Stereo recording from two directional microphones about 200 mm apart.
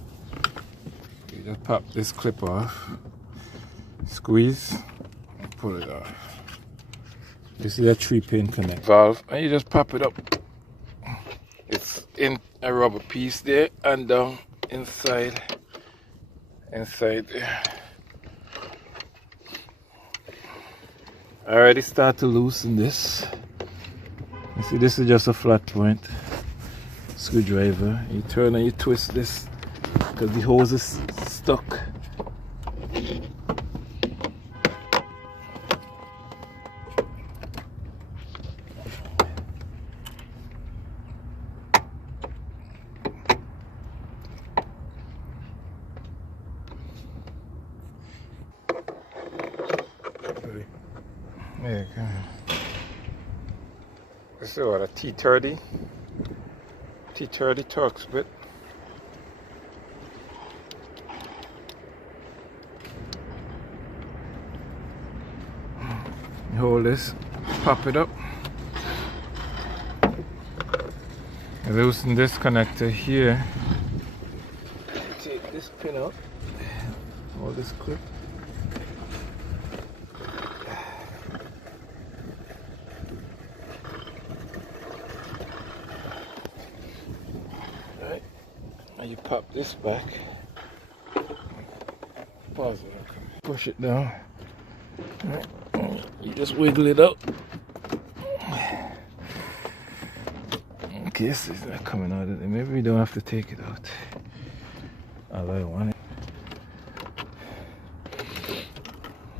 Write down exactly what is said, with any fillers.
You just pop this clip off, squeeze, pull it off. This is a three pin connect valve, and you just pop it up. It's in a rubber piece there and down inside, inside there. I already start to loosen this. You see, this is just a flat point screwdriver. You turn and you twist this because the hose is stuck. There you go. This is what a T thirty. T thirty Torx bit. Hold this, pop it up. Loosen this connector here. Take this pin out. Hold this clip. You pop this back, pause it, push it down, right. You just wiggle it out. Okay, this is not coming out of it. Maybe we don't have to take it out. Although I want it.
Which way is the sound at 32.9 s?
25° left (ahead or behind).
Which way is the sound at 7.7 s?
25° right (ahead or behind).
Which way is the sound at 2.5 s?
20° right (ahead or behind).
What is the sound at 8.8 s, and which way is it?
Speech, centre (ahead or behind).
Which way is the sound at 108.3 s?
Centre (ahead or behind).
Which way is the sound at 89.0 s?
30° right (ahead or behind).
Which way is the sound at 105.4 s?
5° left (ahead or behind).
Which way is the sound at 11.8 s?
10° right (ahead or behind).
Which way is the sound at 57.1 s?
20° right (ahead or behind).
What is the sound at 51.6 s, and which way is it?
Speech, 15° right (ahead or behind).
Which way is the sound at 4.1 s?
15° right (ahead or behind).